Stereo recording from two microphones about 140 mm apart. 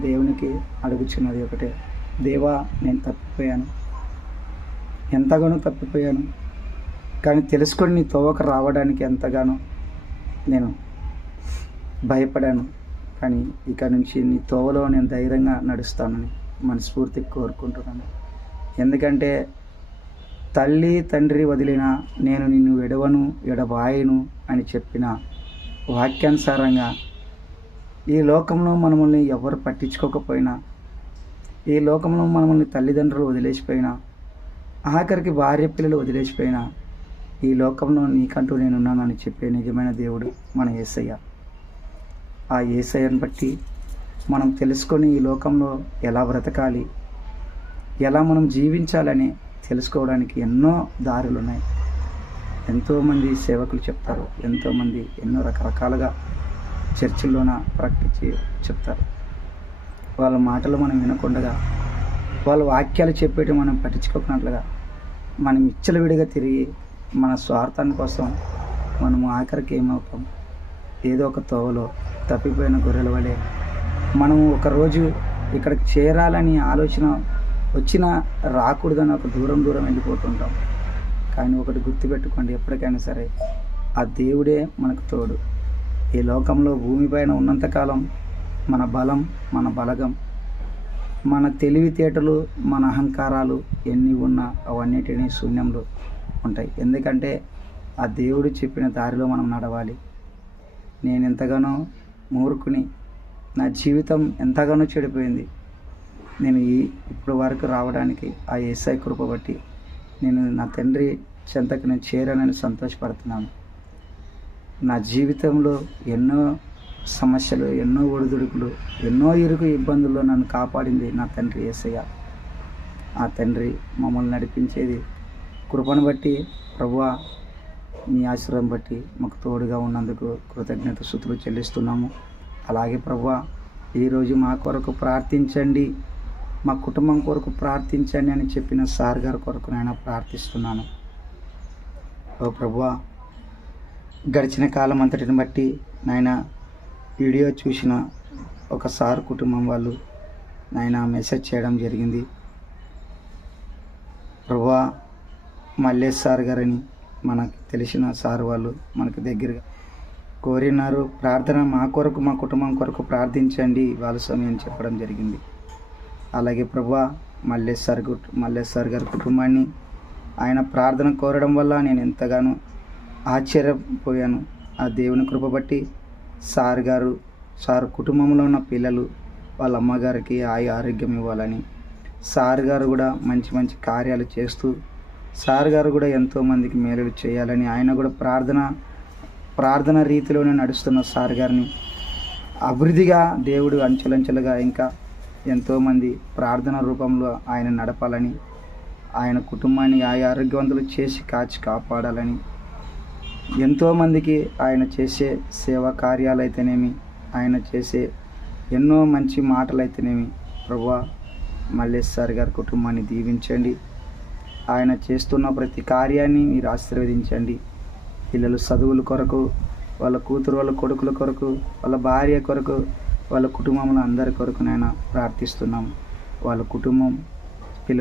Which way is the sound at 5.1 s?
15° right (ahead or behind).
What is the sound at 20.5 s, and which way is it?
Speech, 15° right (ahead or behind).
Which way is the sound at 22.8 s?
15° right (ahead or behind).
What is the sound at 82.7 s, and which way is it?
Speech, 15° right (ahead or behind).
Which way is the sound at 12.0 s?
15° right (ahead or behind).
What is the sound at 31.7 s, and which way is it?
Speech, 15° right (ahead or behind).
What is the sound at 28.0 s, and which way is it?
Speech, 15° right (ahead or behind).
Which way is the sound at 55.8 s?
15° right (ahead or behind).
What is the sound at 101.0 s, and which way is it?
Speech, 15° right (ahead or behind).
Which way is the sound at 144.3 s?
10° right (ahead or behind).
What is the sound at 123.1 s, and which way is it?
Speech, 15° right (ahead or behind).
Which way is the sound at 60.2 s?
15° right (ahead or behind).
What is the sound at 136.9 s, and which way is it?
Speech, 10° right (ahead or behind).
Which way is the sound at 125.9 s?
15° right (ahead or behind).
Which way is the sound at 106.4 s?
15° right (ahead or behind).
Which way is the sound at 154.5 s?
5° right (ahead or behind).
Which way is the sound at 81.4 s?
15° right (ahead or behind).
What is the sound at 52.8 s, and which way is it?
Speech, 15° right (ahead or behind).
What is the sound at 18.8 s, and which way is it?
Speech, 15° right (ahead or behind).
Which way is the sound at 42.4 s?
15° right (ahead or behind).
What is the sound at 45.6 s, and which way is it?
Speech, 15° right (ahead or behind).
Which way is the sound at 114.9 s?
15° right (ahead or behind).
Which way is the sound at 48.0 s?
15° right (ahead or behind).